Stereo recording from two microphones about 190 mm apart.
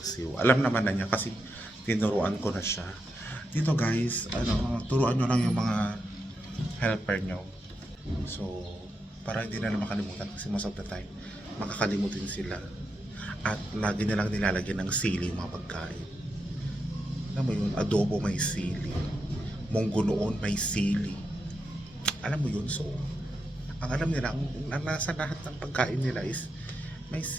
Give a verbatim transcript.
So, alam naman na niya kasi tinuruan ko na siya. Dito guys, ano, turuan nyo lang yung mga helper nyo. So, para hindi na makalimutan kasi most of the time, makakalimutin sila. At lagi na lang nilalagyan ng sili yung mga pagkain. Alam mo yun, adobo may sili. Monggo noon may sili. Alam mo yun, so, ang alam nila, ang nasa lahat ng pagkain nila is may sili.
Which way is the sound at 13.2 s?
5° left (ahead or behind).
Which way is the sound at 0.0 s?
10° left (ahead or behind).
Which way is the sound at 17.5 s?
5° left (ahead or behind).